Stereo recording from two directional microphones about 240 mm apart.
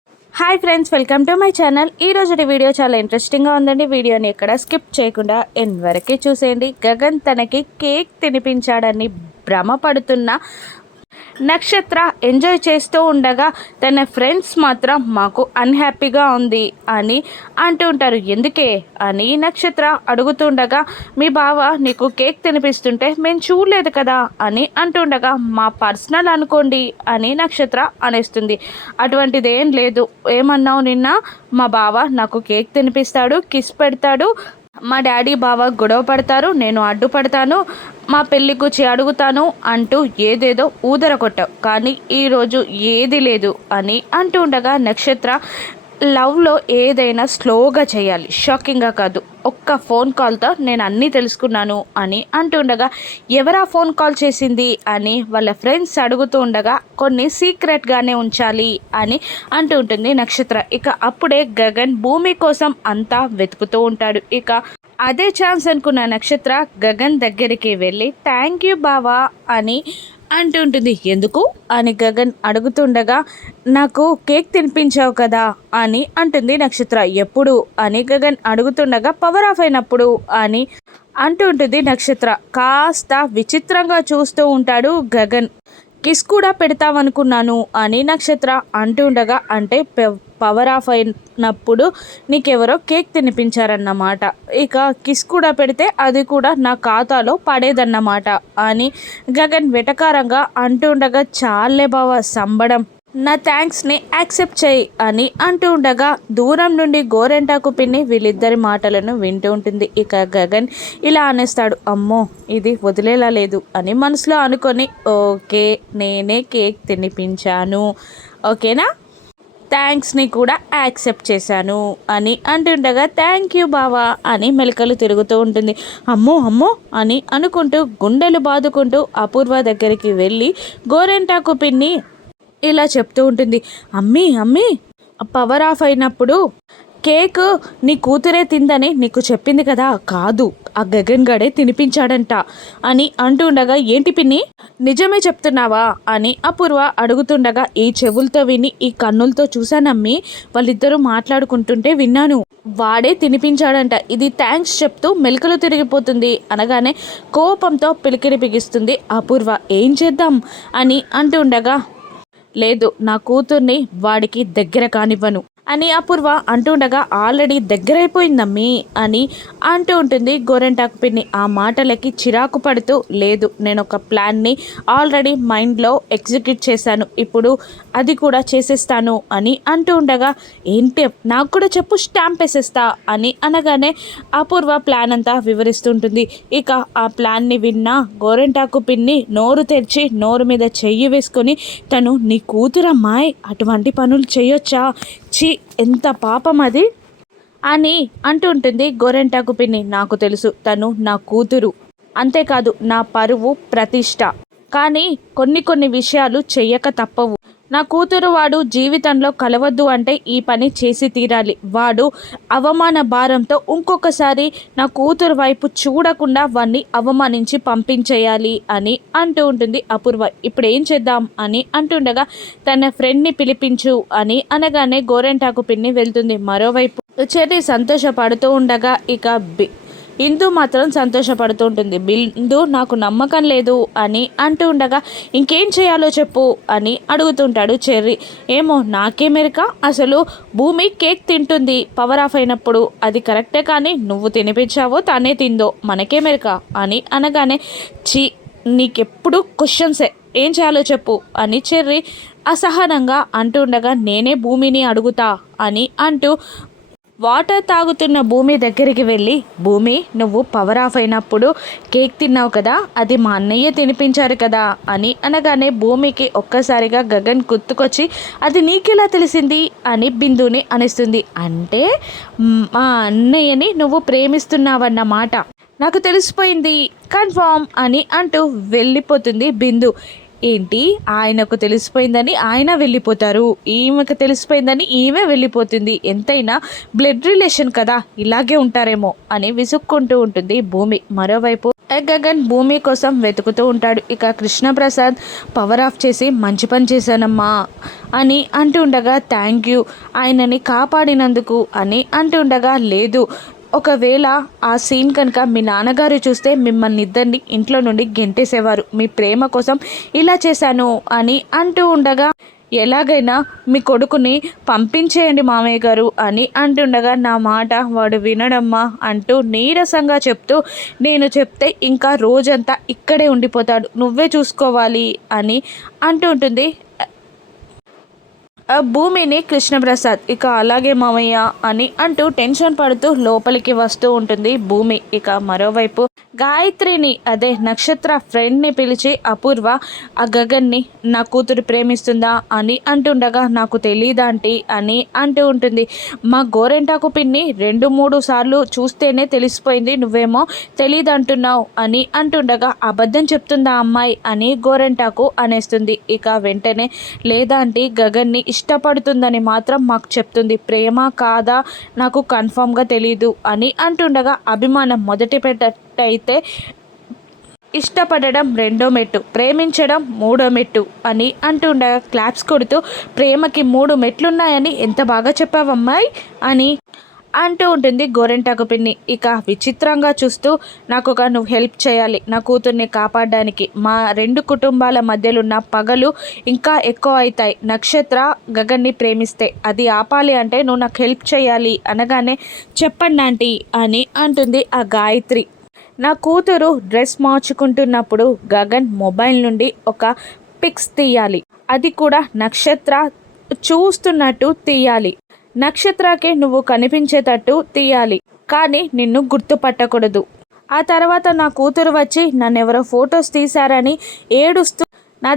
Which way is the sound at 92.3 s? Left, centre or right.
Centre.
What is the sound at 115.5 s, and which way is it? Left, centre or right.
A woman's voice, centre.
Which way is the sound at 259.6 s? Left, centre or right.
Centre.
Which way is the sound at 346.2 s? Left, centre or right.
Centre.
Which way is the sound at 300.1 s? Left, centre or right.
Centre.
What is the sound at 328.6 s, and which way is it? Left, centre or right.
A woman's voice, centre.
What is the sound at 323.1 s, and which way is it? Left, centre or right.
A woman's voice, centre.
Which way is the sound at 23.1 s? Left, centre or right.
Centre.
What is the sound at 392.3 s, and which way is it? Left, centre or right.
A woman's voice, centre.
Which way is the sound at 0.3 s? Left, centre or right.
Centre.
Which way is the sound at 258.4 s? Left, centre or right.
Centre.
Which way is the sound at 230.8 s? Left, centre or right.
Centre.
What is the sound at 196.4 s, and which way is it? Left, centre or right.
A woman's voice, centre.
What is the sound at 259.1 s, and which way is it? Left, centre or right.
Speech, left.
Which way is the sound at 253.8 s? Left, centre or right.
Centre.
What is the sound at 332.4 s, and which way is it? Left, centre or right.
A woman's voice, left.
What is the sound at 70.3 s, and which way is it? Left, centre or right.
A woman's voice, left.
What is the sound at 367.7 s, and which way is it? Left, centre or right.
A woman's voice, centre.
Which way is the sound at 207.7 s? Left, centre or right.
Centre.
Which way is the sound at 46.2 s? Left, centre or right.
Centre.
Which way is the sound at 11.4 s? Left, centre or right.
Centre.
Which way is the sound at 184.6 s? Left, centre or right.
Left.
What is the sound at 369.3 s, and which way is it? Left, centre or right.
A woman's voice, centre.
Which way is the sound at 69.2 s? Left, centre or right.
Centre.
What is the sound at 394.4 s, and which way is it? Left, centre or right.
Speech, centre.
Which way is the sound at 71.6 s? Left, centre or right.
Centre.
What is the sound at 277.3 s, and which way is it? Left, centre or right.
Speech, centre.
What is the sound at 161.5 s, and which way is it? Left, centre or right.
Speech, centre.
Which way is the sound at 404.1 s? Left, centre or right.
Centre.